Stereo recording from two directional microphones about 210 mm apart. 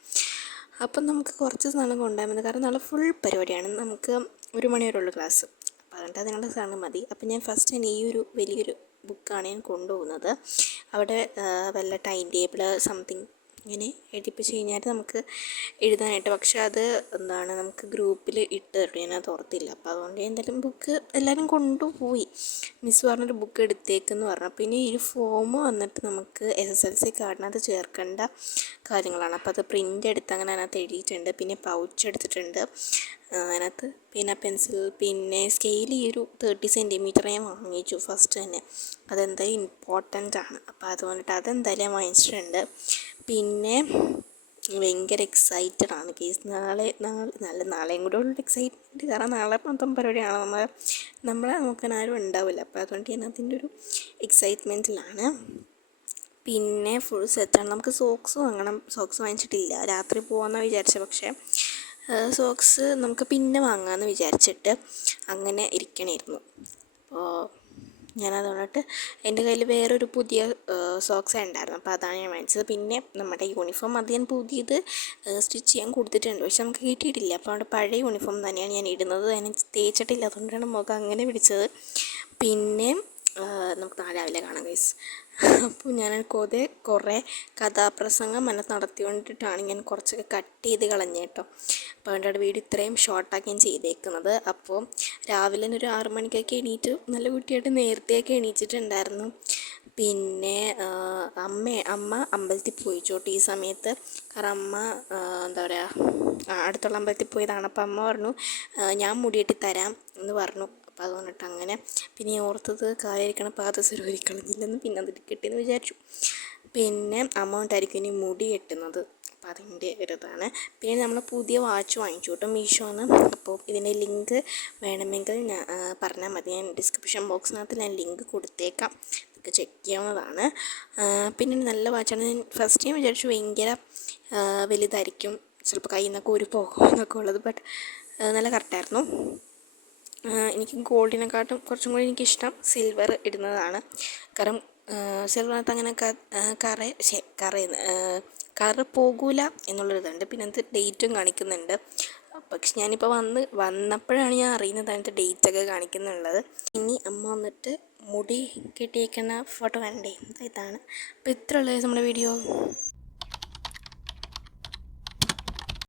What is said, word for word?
അപ്പം നമുക്ക് കുറച്ച് സാധനം കൊണ്ടുപോയാൽ മതി, കാരണം നാളെ ഫുൾ പരിപാടിയാണ്. നമുക്ക് ഒരു മണി വരെ ഉള്ളൂ ക്ലാസ്. അപ്പോൾ അതുകൊണ്ട് അതിനുള്ള സാധനം മതി. അപ്പം ഞാൻ ഫസ്റ്റ് തന്നെ ഈ ഒരു വലിയൊരു ബുക്കാണ് ഞാൻ കൊണ്ടുപോകുന്നത്. അവിടെ വല്ല ടൈം ടേബിൾ സംതിങ് ഇങ്ങനെ എഴുതിപ്പിച്ച് കഴിഞ്ഞാൽ നമുക്ക് എഴുതാനായിട്ട്, പക്ഷേ അത് എന്താണ് നമുക്ക് ഗ്രൂപ്പിൽ ഇട്ട് തരും, ഞാനത് ഓർത്തില്ല. അപ്പോൾ അതുകൊണ്ട് എന്തായാലും ബുക്ക് എല്ലാവരും കൊണ്ടുപോയി. മിസ് പറഞ്ഞൊരു ബുക്ക് എടുത്തേക്കെന്ന് പറഞ്ഞു. പിന്നെ ഈ ഫോം വന്നിട്ട് നമുക്ക് എസ് എസ് എൽ സി കാർഡിനകത്ത് ചേർക്കേണ്ട കാര്യങ്ങളാണ്. അപ്പോൾ അത് പ്രിൻ്റ് എടുത്ത് അങ്ങനെ അതിനകത്ത് എഴുതിയിട്ടുണ്ട്. പിന്നെ പൗച്ച് എടുത്തിട്ടുണ്ട് അതിനകത്ത്, പിന്നെ പെൻസിൽ, പിന്നെ സ്കെയിൽ ഈ ഒരു തേർട്ടി സെൻറ്റിമീറ്റർ ഞാൻ വാങ്ങിച്ചു ഫസ്റ്റ് തന്നെ. അതെന്തായാലും ഇമ്പോർട്ടൻ്റ് ആണ്. അപ്പോൾ അതുകൊണ്ടിട്ട് അതെന്തായാലും ഞാൻ വാങ്ങിച്ചിട്ടുണ്ട്. പിന്നെ ഭയങ്കര എക്സൈറ്റഡ് ആണ് കേസ്. നാളെ നാളെ നല്ല നാളെയും കൂടെ ഉള്ള എക്സൈറ്റ്മെൻറ്റ്, കാരണം നാളെ മൊത്തം പരിപാടിയാണ്. നമ്മൾ നമ്മളെ നോക്കാൻ ആരും ഉണ്ടാവില്ല. അപ്പോൾ അതുകൊണ്ട് ഞാൻ അതിൻ്റെ ഒരു എക്സൈറ്റ്മെൻറ്റിലാണ്. പിന്നെ ഫുൾ സെറ്റാണ്. നമുക്ക് സോക്സ് വാങ്ങണം. സോക്സ് വാങ്ങിച്ചിട്ടില്ല, രാത്രി പോകാമെന്നാണ് വിചാരിച്ചത്. പക്ഷേ സോക്സ് നമുക്ക് പിന്നെ വാങ്ങാമെന്ന് വിചാരിച്ചിട്ട് അങ്ങനെ ഇരിക്കണമായിരുന്നു. അപ്പോൾ ഞാനതുകൊണ്ടിട്ട് എൻ്റെ കയ്യിൽ വേറൊരു പുതിയ സോക്സ് ഉണ്ടായിരുന്നു. അപ്പോൾ അതാണ് ഞാൻ വാങ്ങിച്ചത്. പിന്നെ നമ്മുടെ യൂണിഫോം അത് ഞാൻ പുതിയത് സ്റ്റിച്ച് ചെയ്യാൻ കൊടുത്തിട്ടുണ്ട്, പക്ഷെ നമുക്ക് കിട്ടിയിട്ടില്ല. അപ്പോൾ അവിടെ പഴയ യൂണിഫോം തന്നെയാണ് ഞാൻ ഇടുന്നത്. അതിന് തേച്ചിട്ടില്ല, അതുകൊണ്ടാണ് മുഖം അങ്ങനെ പിടിച്ചത്. പിന്നെ നമുക്ക് നാളെ രാവിലെ കാണാം ഗൈസ്. അപ്പോൾ ഞാൻ കൊതേ കുറേ കഥാപ്രസംഗം മനസ്സ് നടത്തിക്കൊണ്ടിട്ടാണ് ഞാൻ കുറച്ചൊക്കെ കട്ട് ചെയ്ത് കളഞ്ഞേട്ടോ. അപ്പോൾ അതുകൊണ്ടാണ് വീഡിയോ ഇത്രയും ഷോർട്ടാക്കി ഞാൻ ചെയ്തേക്കുന്നത്. അപ്പോൾ രാവിലെ ഒരു ആറ് മണിക്കൊക്കെ എണീറ്റ് നല്ല കുട്ടിയായിട്ട് നേരത്തെയൊക്കെ എണീച്ചിട്ടുണ്ടായിരുന്നു. പിന്നെ അമ്മ അമ്മ അമ്പലത്തിൽ പോയിച്ചോട്ട് ഈ സമയത്ത്, കാരണം അമ്മ എന്താ പറയുക അടുത്തുള്ള അമ്പലത്തിൽ പോയതാണ്. അപ്പോൾ അമ്മ പറഞ്ഞു ഞാൻ മുടിയിട്ട് തരാം എന്ന് പറഞ്ഞു. അപ്പോൾ അതുകൊണ്ടിട്ട് അങ്ങനെ പിന്നെ ഓർത്തത് കാലിരിക്കണ പാദസരം ഒരുക്കളഞ്ഞില്ലെന്ന് പിന്നെ അത് കിട്ടിയെന്ന് വിചാരിച്ചു. പിന്നെ അമ്മ കൊണ്ടായിരിക്കും ഇനി മുടി കെട്ടുന്നത്. അപ്പോൾ അതിൻ്റെ ഒരു ഇതാണ്. പിന്നെ നമ്മൾ പുതിയ വാച്ച് വാങ്ങിച്ചു കേട്ടോ മീഷോന്ന്. അപ്പോൾ ഇതിൻ്റെ ലിങ്ക് വേണമെങ്കിൽ ഞാൻ പറഞ്ഞാൽ മതി, ഞാൻ ഡിസ്ക്രിപ്ഷൻ ബോക്സിനകത്ത് ഞാൻ ലിങ്ക് കൊടുത്തേക്കാം, ഒക്കെ ചെക്ക് ചെയ്യാവുന്നതാണ്. പിന്നെ നല്ല വാച്ചാണ്. ഞാൻ ഫസ്റ്റ് ടൈം വിചാരിച്ചു ഭയങ്കര വലുതായിരിക്കും, ചിലപ്പോൾ കയ്യിൽ നിന്നൊക്കെ ഒരു പോകുമെന്നൊക്കെ ഉള്ളത്. ബട്ട് നല്ല കറക്റ്റായിരുന്നു. എനിക്ക് ഗോൾഡിനെക്കാട്ടും കുറച്ചും കൂടി എനിക്കിഷ്ടം സിൽവർ ഇടുന്നതാണ്. കാരണം സിൽവറിനകത്ത് അങ്ങനെ കറ ശേ കറയുന്ന കളർ പോകൂല എന്നുള്ളൊരിതുണ്ട്. പിന്നെ അത് ഡേറ്റും കാണിക്കുന്നുണ്ട്. പക്ഷെ ഞാനിപ്പോൾ വന്ന് വന്നപ്പോഴാണ് ഞാൻ അറിയുന്നത് അതിൻ്റെ ഡേറ്റൊക്കെ കാണിക്കുന്നുള്ളത്. ഇനി അമ്മ വന്നിട്ട് മുടി കെട്ടിയേക്കുന്ന ഫോട്ടോ കണ്ടേ, ഇതാണ്. അപ്പോൾ ഇത്രയുള്ളത് നമ്മുടെ വീഡിയോ.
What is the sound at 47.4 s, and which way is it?
A woman's voice, 50° left (ahead or behind).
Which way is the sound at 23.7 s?
50° left (ahead or behind).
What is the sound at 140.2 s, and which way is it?
Speech, 45° left (ahead or behind).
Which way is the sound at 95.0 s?
45° left (ahead or behind).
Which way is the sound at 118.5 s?
45° left (ahead or behind).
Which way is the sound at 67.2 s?
45° left (ahead or behind).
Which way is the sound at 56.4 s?
50° left (ahead or behind).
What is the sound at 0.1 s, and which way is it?
Speech, 50° left (ahead or behind).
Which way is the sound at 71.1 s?
45° left (ahead or behind).